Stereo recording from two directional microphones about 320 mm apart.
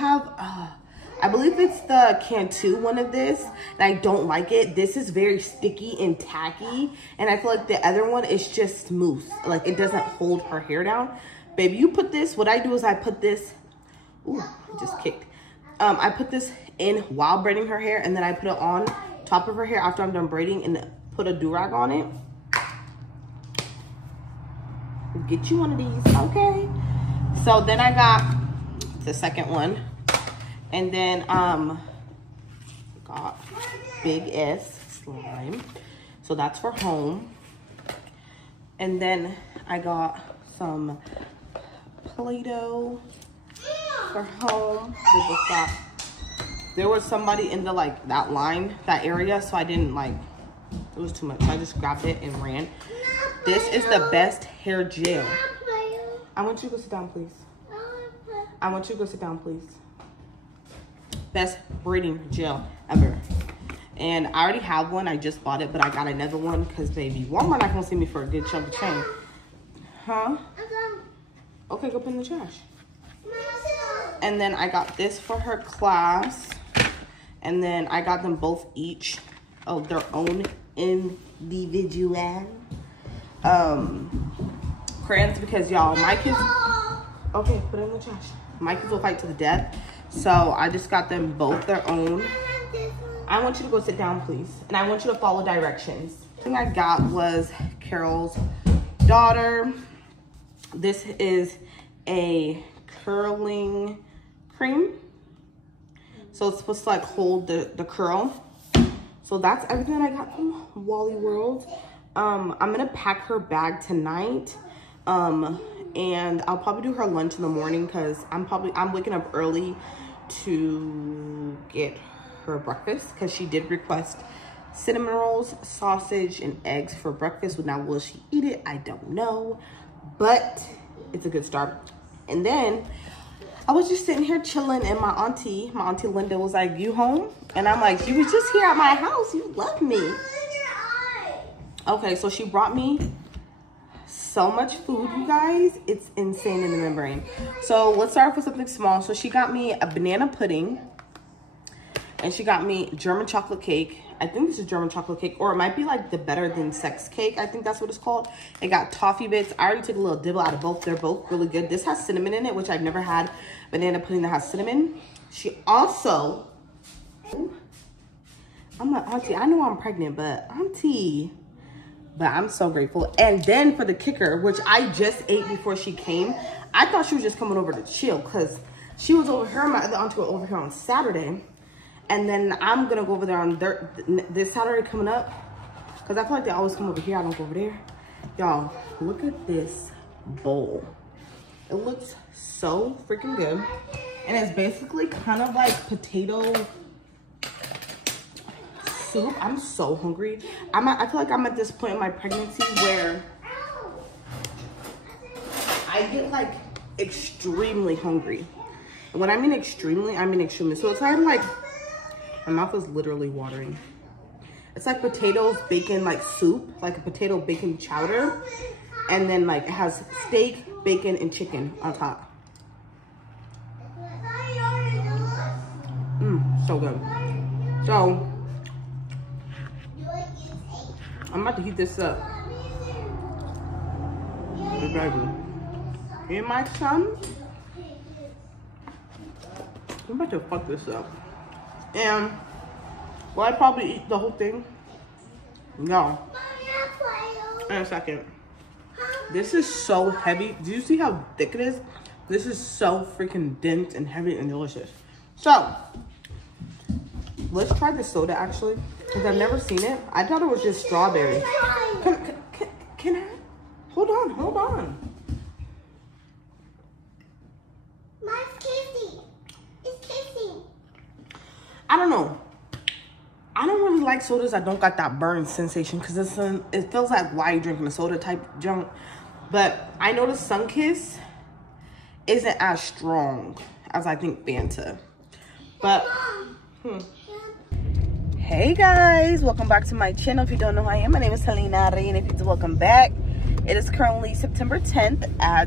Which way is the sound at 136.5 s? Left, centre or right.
Centre.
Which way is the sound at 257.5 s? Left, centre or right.
Centre.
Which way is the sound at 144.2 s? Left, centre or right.
Centre.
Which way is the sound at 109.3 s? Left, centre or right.
Centre.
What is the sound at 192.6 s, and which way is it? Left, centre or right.
A child's voice, centre.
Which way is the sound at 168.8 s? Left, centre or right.
Centre.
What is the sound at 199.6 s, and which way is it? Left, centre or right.
A woman's voice, centre.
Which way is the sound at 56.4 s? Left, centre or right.
Centre.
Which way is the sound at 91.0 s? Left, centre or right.
Centre.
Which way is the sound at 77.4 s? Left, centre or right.
Centre.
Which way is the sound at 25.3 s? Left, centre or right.
Centre.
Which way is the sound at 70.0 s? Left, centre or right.
Centre.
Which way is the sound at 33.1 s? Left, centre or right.
Centre.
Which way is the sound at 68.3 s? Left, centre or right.
Centre.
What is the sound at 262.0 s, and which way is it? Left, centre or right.
Chuckle, centre.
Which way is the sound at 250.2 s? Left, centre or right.
Centre.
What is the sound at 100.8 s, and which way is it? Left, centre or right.
A woman's voice, centre.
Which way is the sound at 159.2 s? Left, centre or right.
Centre.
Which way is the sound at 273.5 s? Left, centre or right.
Centre.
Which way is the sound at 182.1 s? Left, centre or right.
Centre.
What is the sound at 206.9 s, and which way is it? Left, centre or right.
A woman's voice, centre.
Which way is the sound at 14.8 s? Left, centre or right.
Centre.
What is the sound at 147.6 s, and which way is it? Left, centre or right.
A woman's voice, centre.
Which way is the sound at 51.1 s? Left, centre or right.
Centre.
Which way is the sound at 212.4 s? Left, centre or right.
Centre.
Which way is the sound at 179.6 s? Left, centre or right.
Centre.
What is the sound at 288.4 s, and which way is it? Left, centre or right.
A woman's voice, centre.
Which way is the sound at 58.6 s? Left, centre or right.
Centre.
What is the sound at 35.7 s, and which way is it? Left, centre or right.
Speech, centre.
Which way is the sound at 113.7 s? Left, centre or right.
Centre.